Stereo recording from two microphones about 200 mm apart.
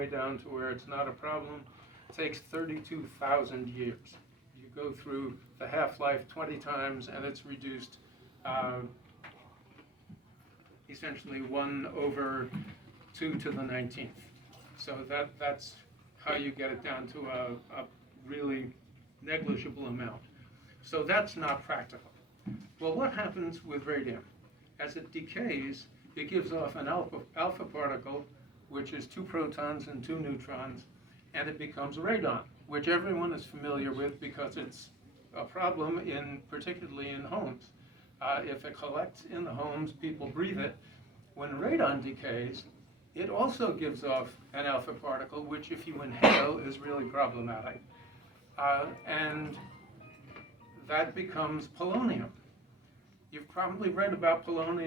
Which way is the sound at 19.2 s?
15° right (ahead or behind).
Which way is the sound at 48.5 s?
15° right (ahead or behind).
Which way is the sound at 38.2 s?
15° right (ahead or behind).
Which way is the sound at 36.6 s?
15° right (ahead or behind).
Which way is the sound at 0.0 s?
10° right (ahead or behind).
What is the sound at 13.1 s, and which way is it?
Speech, 15° right (ahead or behind).